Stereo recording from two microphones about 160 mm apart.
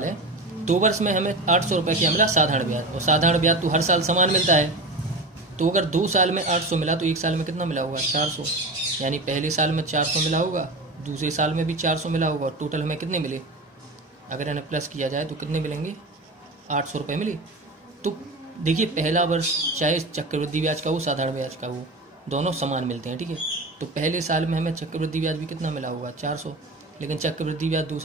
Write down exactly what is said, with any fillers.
है दो वर्ष में हमें आठ सौ रुपये की मिला साधारण ब्याज, और साधारण ब्याज तो हर साल समान मिलता है। तो अगर दो साल में आठ सौ मिला तो एक साल में कितना मिला होगा, चार सौ। यानी पहले साल में चार सौ मिला होगा, दूसरे साल में भी चार सौ मिला होगा, और टोटल हमें कितने मिले, अगर इन्हें प्लस किया जाए तो कितने मिलेंगे, आठ सौ रुपये मिले। तो देखिए पहला वर्ष चाहे चक्रवृद्धि ब्याज का हो साधारण ब्याज का हो, दोनों समान मिलते हैं, ठीक है। तो पहले साल में हमें चक्रवृद्धि ब्याज भी कितना मिला होगा, चार सौ, लेकिन चक्रवृद्धि ब्याज दूसरे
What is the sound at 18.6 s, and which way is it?
Speech, 50° right (ahead or behind).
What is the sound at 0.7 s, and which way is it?
A man's voice, 45° right (ahead or behind).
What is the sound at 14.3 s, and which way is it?
Speech, 50° right (ahead or behind).